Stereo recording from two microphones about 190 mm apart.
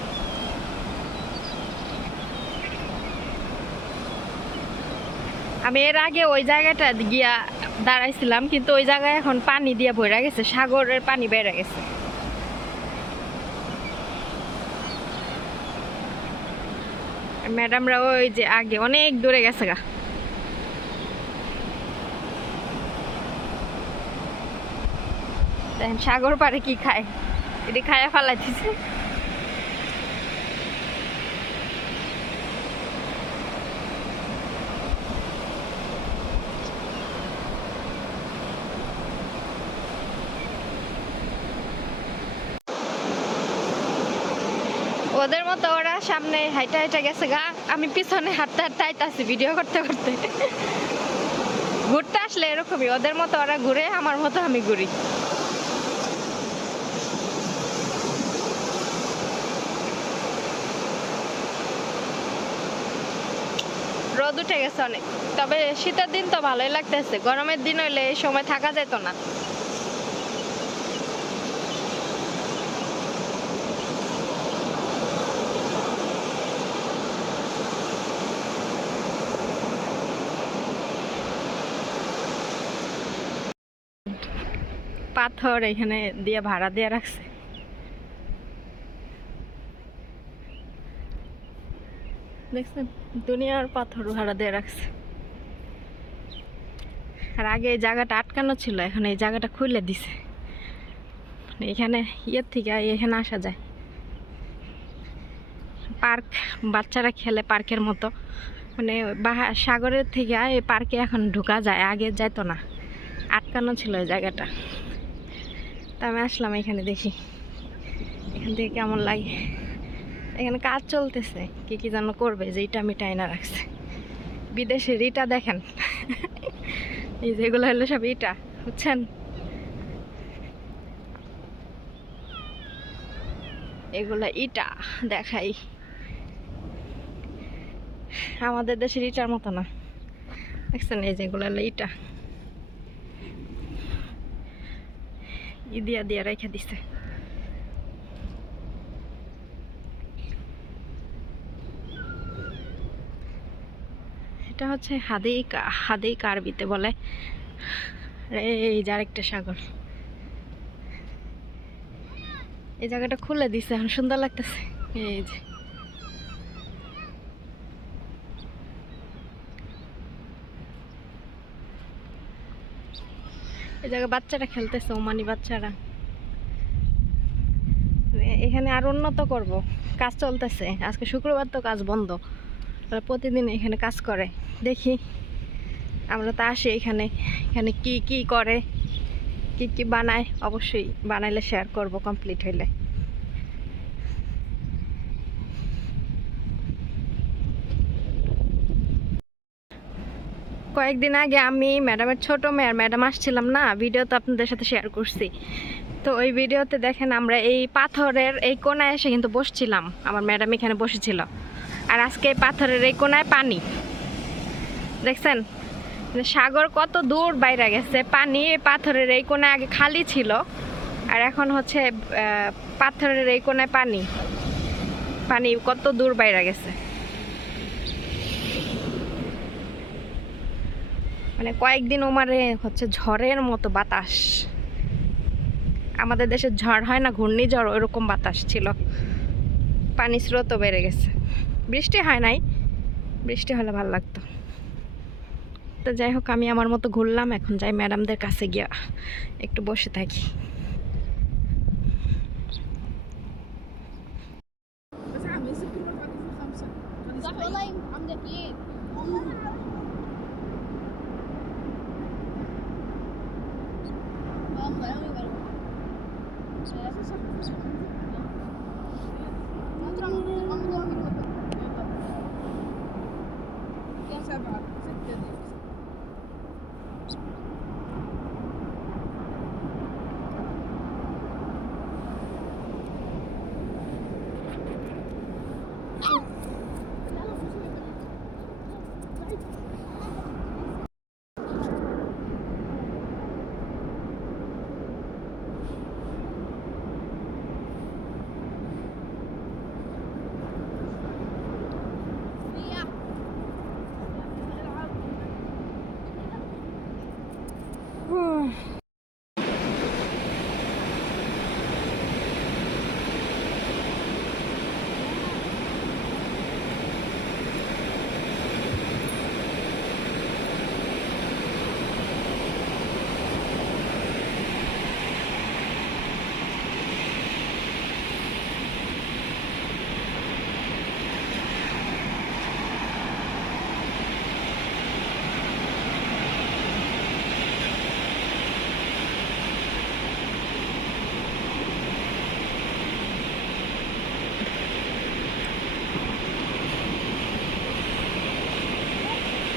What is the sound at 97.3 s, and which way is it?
A woman's voice, 10° left (ahead or behind).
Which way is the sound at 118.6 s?
5° left (ahead or behind).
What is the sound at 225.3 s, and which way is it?
A woman's voice, 5° left (ahead or behind).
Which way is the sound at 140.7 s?
10° left (ahead or behind).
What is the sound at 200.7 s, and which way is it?
Speech, 10° left (ahead or behind).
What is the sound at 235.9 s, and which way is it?
Speech, 10° left (ahead or behind).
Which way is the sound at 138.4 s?
10° left (ahead or behind).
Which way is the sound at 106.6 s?
5° left (ahead or behind).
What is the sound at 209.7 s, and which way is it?
A woman's voice, 5° right (ahead or behind).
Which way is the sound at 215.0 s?
5° left (ahead or behind).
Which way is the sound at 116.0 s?
10° left (ahead or behind).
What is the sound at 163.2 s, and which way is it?
Speech, 5° left (ahead or behind).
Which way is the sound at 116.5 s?
10° left (ahead or behind).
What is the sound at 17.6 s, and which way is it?
Speech, 5° left (ahead or behind).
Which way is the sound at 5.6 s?
5° left (ahead or behind).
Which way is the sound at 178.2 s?
5° left (ahead or behind).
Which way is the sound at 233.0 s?
10° left (ahead or behind).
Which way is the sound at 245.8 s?
10° left (ahead or behind).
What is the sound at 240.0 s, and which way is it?
Speech, 20° left (ahead or behind).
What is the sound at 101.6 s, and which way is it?
A woman's voice, 10° left (ahead or behind).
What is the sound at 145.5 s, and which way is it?
Speech, 5° left (ahead or behind).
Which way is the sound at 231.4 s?
10° left (ahead or behind).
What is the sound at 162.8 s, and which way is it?
Speech, 10° left (ahead or behind).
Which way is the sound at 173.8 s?
5° left (ahead or behind).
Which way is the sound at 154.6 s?
10° left (ahead or behind).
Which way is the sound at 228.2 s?
45° left (ahead or behind).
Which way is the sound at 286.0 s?
25° left (ahead or behind).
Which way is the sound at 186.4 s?
10° left (ahead or behind).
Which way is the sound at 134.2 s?
5° left (ahead or behind).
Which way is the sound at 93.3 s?
Centre (ahead or behind).